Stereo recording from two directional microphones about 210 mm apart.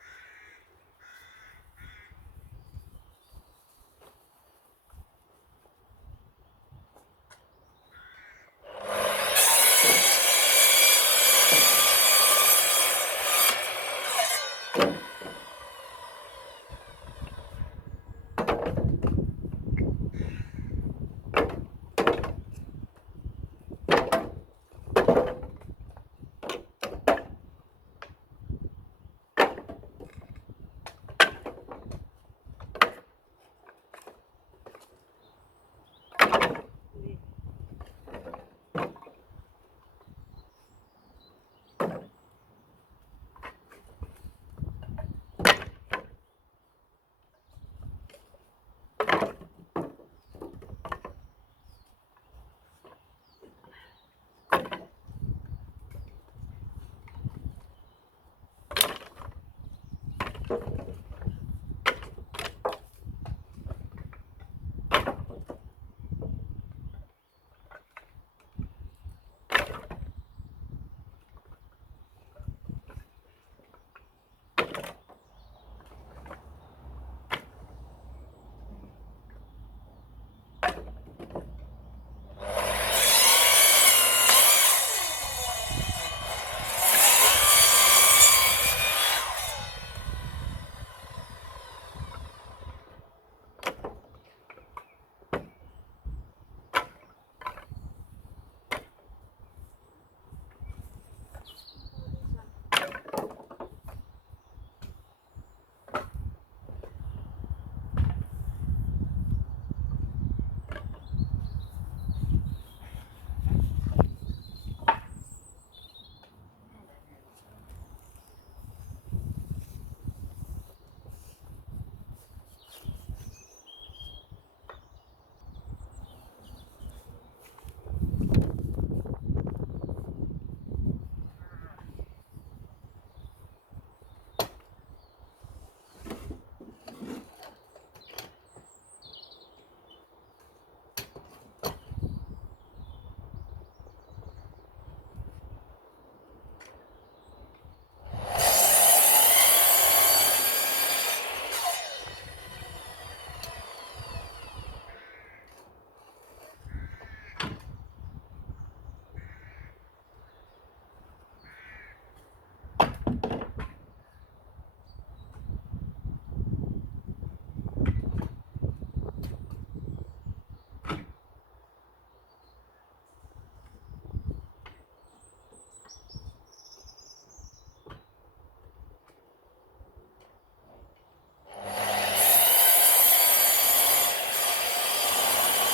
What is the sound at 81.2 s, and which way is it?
Vehicle, 5° right (ahead or behind).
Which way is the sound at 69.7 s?
5° right (ahead or behind).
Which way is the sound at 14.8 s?
10° left (ahead or behind).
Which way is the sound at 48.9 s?
Centre (ahead or behind).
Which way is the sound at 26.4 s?
5° right (ahead or behind).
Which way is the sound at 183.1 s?
25° left (ahead or behind).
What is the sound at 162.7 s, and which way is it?
Thunk, 35° right (ahead or behind).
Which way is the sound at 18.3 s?
5° right (ahead or behind).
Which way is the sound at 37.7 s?
Centre (ahead or behind).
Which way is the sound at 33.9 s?
5° left (ahead or behind).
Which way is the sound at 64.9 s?
5° right (ahead or behind).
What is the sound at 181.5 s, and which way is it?
Wood, 25° left (ahead or behind).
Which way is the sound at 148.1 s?
25° left (ahead or behind).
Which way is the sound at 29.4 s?
5° right (ahead or behind).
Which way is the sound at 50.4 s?
5° right (ahead or behind).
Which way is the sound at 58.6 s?
Centre (ahead or behind).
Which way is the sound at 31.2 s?
Centre (ahead or behind).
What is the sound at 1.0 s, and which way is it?
Crow, 55° right (ahead or behind).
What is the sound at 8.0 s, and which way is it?
Crow, 55° right (ahead or behind).